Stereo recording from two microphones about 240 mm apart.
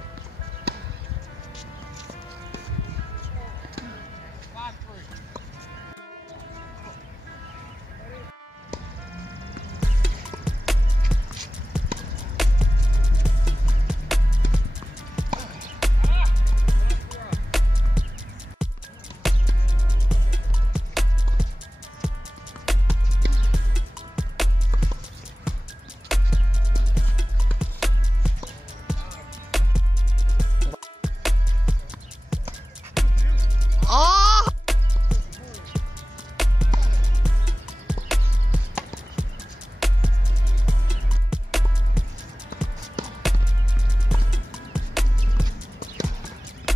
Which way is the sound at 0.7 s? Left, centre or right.
Right.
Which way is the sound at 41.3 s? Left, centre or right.
Centre.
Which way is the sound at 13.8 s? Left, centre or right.
Centre.